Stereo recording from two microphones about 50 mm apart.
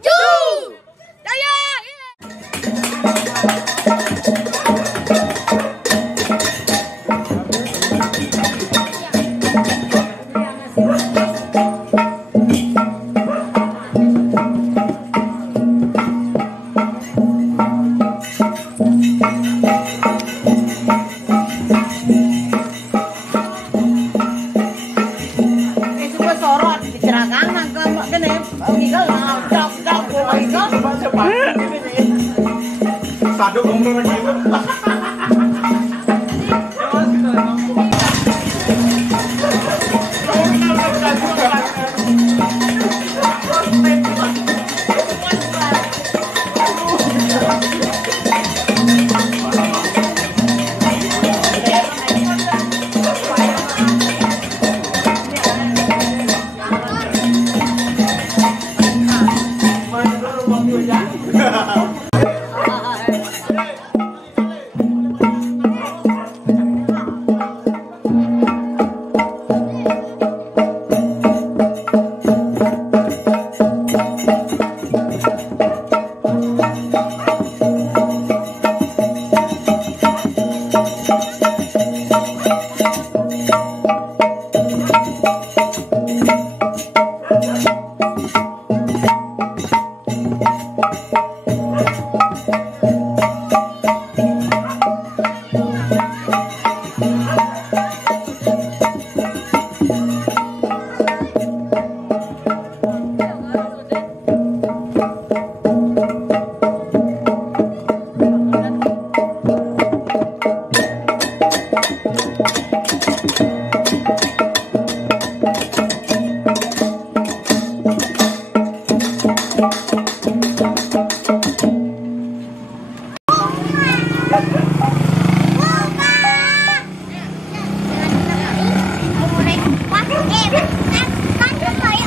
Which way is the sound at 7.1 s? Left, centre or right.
Right.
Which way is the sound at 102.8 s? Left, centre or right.
Centre.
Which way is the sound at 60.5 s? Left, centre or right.
Right.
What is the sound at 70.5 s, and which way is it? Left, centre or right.
Music, left.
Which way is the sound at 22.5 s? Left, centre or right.
Right.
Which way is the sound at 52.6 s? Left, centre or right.
Centre.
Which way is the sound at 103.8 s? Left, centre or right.
Left.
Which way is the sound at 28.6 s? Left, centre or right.
Right.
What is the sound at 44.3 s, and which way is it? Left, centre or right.
Music, right.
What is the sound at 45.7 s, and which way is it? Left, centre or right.
Music, right.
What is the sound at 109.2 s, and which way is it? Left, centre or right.
Music, centre.